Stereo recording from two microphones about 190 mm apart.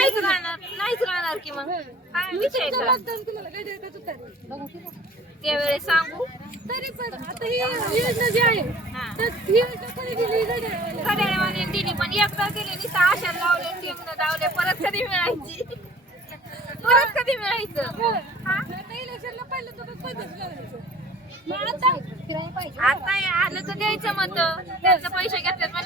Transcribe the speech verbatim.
नाहीच राहणार नाहीच राहणार की मग काय विषय त्यावेळेस सांगू तरी पण आता ही योजना जी आहे तर ही योजना कोणी दिली घड्याळवाणी दिली पण एकदा दिली नुसतं आशा लावले टीमनं लावले परत कधी मिळायची परत कधी मिळायचं इलेक्शनला पहिलं तर पद्धत करायचं आता आलं तर द्यायचं मत त्यांचे पैसे घेतले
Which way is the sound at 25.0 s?
5° left (ahead or behind).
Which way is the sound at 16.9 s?
5° left (ahead or behind).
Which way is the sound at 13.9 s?
5° left (ahead or behind).